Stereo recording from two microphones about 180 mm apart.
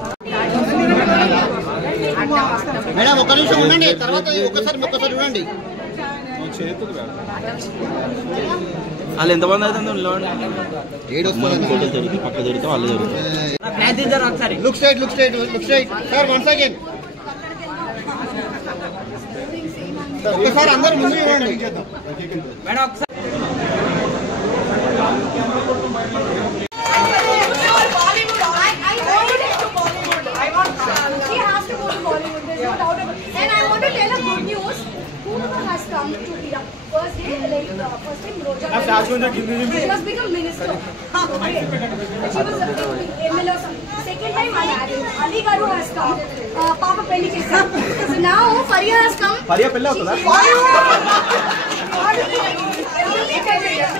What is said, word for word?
Madam ఒక్క నిమిషం ఉండండి, తర్వాత ఒక్కసారి ఒక్కసారి చూడండి. వాళ్ళు ఎంతమంది అవుతుంది ఏడు వస్తుంది పక్క జరుగుతాం వాళ్ళు జరుగుతాం. Look straight look straight look straight sir one second ఒక్కసారి అందరూ ముందు చూడండి మేడం ఒకసారి. Has come to Iraq. First day, like uh, first time Roja. She has become minister. Okay. She was M L A or something. Second time Ali, Ali Garu has come. Uh, Papa Pelli Chesa. So now Faria has come. Faria Pella.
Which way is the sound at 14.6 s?
60° right (ahead or behind).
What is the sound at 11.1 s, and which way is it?
Speech, 60° right (ahead or behind).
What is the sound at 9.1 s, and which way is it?
A man's voice, 25° right (ahead or behind).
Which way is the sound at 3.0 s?
70° right (ahead or behind).